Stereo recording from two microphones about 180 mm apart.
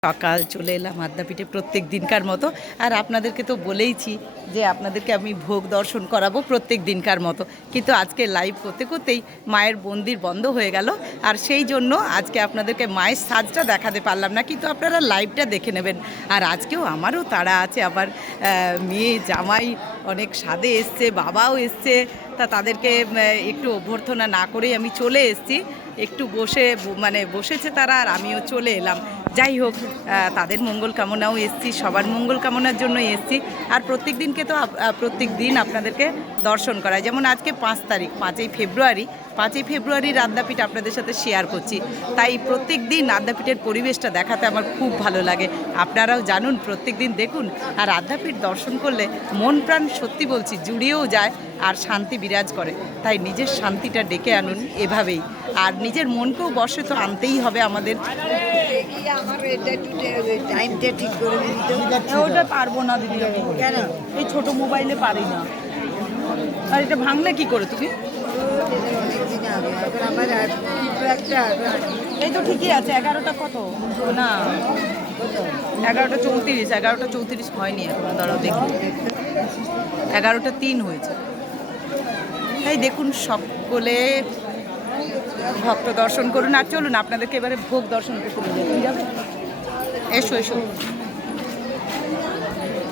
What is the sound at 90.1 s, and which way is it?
A man's voice, 5° right (ahead or behind).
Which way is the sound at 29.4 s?
5° right (ahead or behind).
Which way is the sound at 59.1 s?
50° right (ahead or behind).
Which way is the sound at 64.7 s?
10° right (ahead or behind).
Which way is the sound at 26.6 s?
15° left (ahead or behind).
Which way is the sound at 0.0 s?
5° left (ahead or behind).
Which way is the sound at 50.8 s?
5° right (ahead or behind).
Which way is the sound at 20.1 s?
20° left (ahead or behind).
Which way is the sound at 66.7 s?
10° right (ahead or behind).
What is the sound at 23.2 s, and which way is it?
Speech, 20° left (ahead or behind).